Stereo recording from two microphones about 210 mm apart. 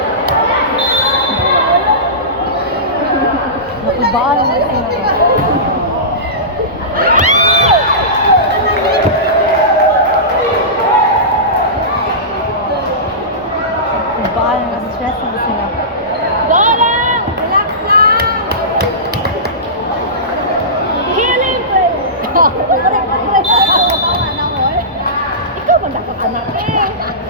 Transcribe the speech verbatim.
Nakubaan na ito. Nakubaan na stress na sila. Bola! Relax lang! Healing play! Ikaw ba dapat anak eh?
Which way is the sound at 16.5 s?
35° right (ahead or behind).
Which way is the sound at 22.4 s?
45° right (ahead or behind).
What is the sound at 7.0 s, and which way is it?
Cat, 35° right (ahead or behind).